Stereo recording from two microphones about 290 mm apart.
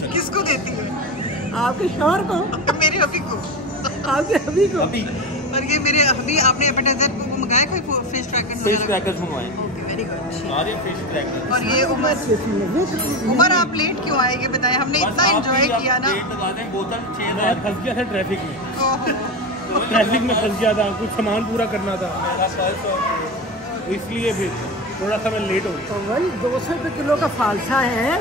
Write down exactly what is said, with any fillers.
किसको देती है? आपके शौहर को? मेरे हबी को। आपके हबी को? हबी। और ये मेरे हबी आपने एपेटाइजर को मंगाया कोई फिश क्रैकर्स? फिश क्रैकर्स मंगवाए। Okay very good. और ये फिश क्रैकर्स। और ये उमर उमर आप लेट क्यों आए ये बताएं? हमने इतना एंजॉय किया ना। लेट लगा दें बोतल छह हज़ार फंस गया था ट्रैफिक में। ट्रैफिक में फंस गया था, कुछ सामान पूरा करना था इसलिए फिर थोड़ा सा मैं लेट हो गया। तो वही दो सौ रुपये किलो का फालसा है।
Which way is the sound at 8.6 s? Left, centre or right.
Centre.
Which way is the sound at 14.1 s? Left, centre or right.
Centre.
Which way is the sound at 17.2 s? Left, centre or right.
Left.